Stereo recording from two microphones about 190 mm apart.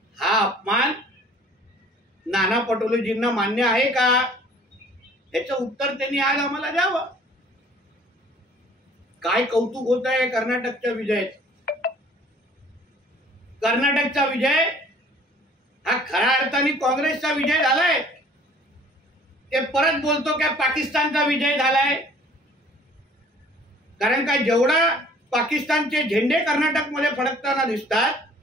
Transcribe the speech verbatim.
हा अपमान नाना पटोलेजींना मान्य आहे का, याचं उत्तर त्यांनी आज आम्हाला द्यावं. काय कौतुक होत आहे कर्नाटकच्या विजयाचं. कर्नाटकचा विजय हा खऱ्या अर्थाने काँग्रेसचा विजय झालाय. ते परत बोलतो की पाकिस्तानचा विजय झालाय, कारण का जेवढा पाकिस्तानचे झेंडे कर्नाटकमध्ये फडकताना दिसतात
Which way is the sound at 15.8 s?
Centre (ahead or behind).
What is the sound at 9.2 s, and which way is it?
A man's voice, centre (ahead or behind).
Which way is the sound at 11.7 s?
55° left (ahead or behind).